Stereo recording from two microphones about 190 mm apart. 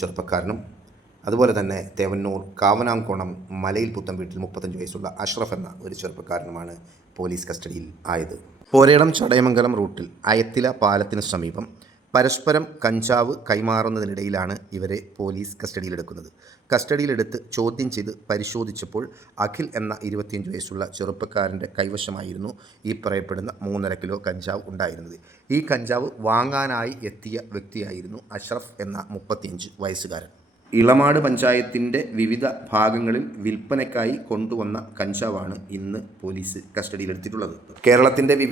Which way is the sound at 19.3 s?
15° right (ahead or behind).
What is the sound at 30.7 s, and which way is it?
A man's voice, 10° right (ahead or behind).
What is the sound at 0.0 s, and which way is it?
A man's voice, 20° right (ahead or behind).